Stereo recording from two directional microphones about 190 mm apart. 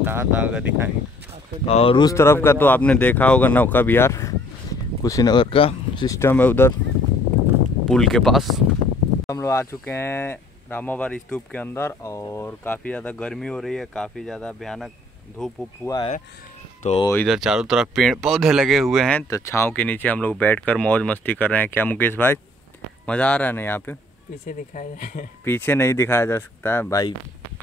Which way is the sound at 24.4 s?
40° left (ahead or behind).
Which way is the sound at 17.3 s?
Centre (ahead or behind).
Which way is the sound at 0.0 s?
10° right (ahead or behind).